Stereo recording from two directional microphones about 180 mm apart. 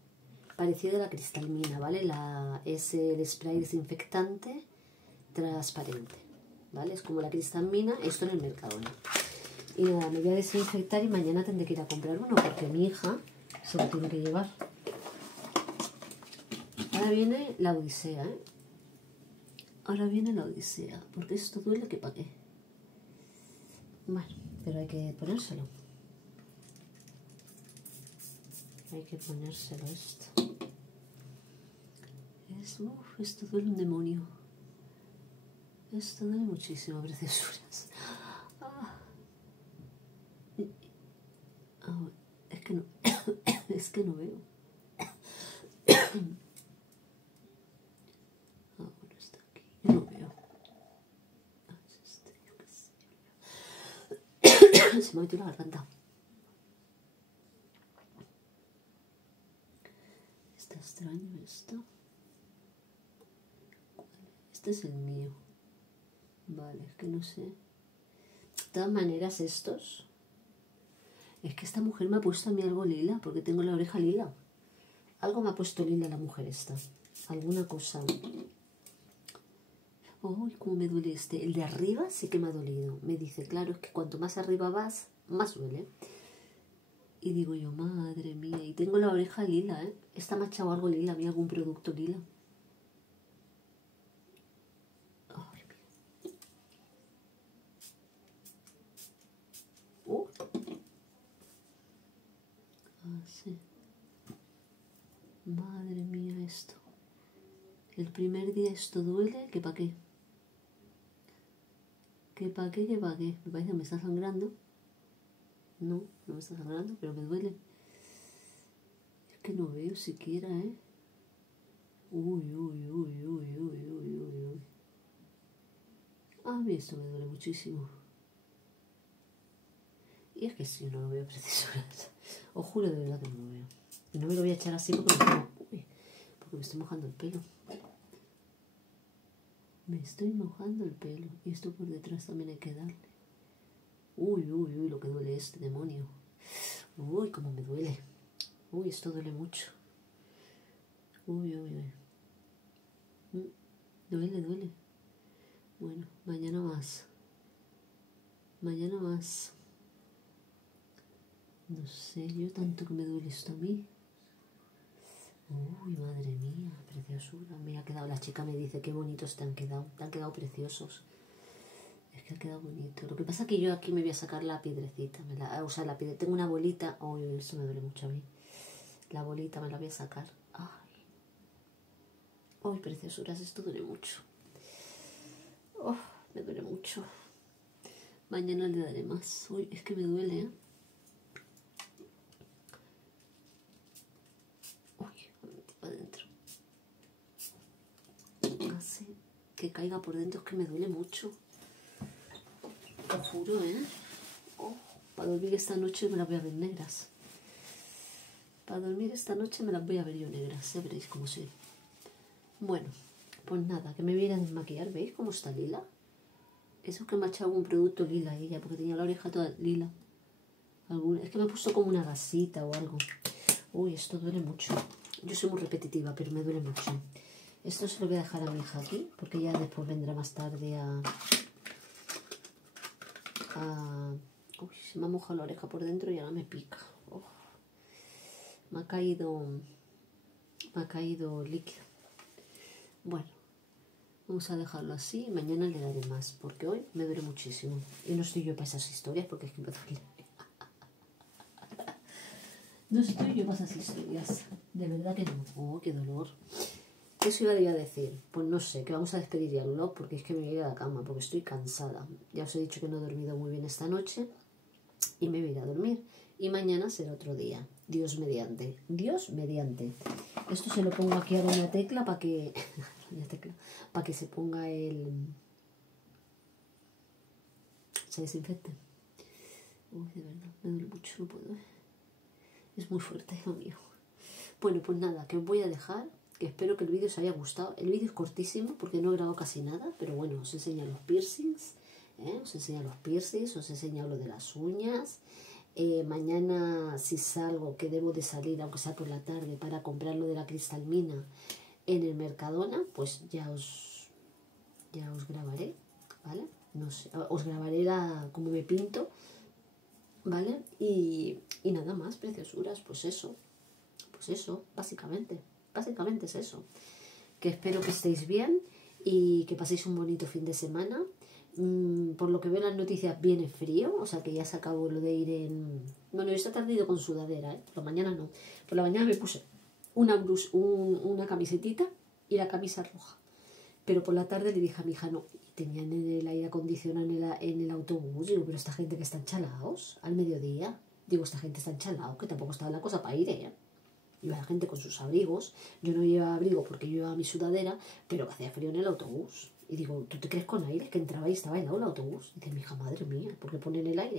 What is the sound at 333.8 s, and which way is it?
Speech, 20° right (ahead or behind).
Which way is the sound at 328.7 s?
15° right (ahead or behind).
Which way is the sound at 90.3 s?
10° right (ahead or behind).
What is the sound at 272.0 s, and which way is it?
Speech, 15° right (ahead or behind).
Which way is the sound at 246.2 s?
15° right (ahead or behind).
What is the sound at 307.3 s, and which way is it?
Speech, 20° right (ahead or behind).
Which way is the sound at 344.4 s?
20° right (ahead or behind).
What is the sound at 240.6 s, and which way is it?
Speech, 15° right (ahead or behind).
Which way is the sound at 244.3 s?
5° right (ahead or behind).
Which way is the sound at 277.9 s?
20° right (ahead or behind).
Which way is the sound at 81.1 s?
Centre (ahead or behind).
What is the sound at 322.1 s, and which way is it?
Speech, 25° right (ahead or behind).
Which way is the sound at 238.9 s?
15° right (ahead or behind).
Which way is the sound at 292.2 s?
30° right (ahead or behind).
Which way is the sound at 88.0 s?
Centre (ahead or behind).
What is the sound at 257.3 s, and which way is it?
Speech, 15° right (ahead or behind).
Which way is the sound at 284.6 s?
20° right (ahead or behind).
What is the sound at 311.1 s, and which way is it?
Speech, 20° right (ahead or behind).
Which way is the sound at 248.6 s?
15° right (ahead or behind).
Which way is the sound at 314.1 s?
20° right (ahead or behind).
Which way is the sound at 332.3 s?
20° right (ahead or behind).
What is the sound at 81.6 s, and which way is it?
Speech, 15° right (ahead or behind).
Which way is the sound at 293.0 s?
20° right (ahead or behind).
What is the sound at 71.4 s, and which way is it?
Speech, centre (ahead or behind).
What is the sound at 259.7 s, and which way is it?
Speech, 15° right (ahead or behind).